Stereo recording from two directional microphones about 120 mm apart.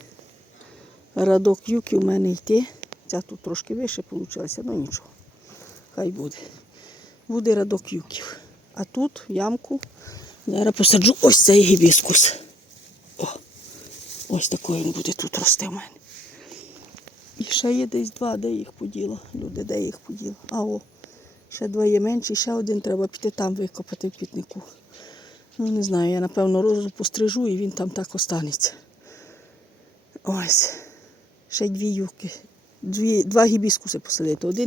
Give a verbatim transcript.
Радок юки у мене йти. Ця тут трошки вище вийшла, ну нічого. Хай буде. Буде радок юків. А тут в ямку зараз посаджу ось цей гібіскус. О, ось такий він буде тут рости в мене. І ще є десь два, де їх поділо. Люди, де їх поділо. А о, ще два є менші, ще один треба піти там викопати в квітнику. Ну не знаю, я напевно розу пострижу і він там так останеться. Ось. Ще дві юки. Дві, два гібіскуси посадити. Один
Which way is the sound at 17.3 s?
45° left (ahead or behind).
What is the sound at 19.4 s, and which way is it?
Speech, 35° left (ahead or behind).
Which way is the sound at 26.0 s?
35° left (ahead or behind).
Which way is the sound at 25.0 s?
40° left (ahead or behind).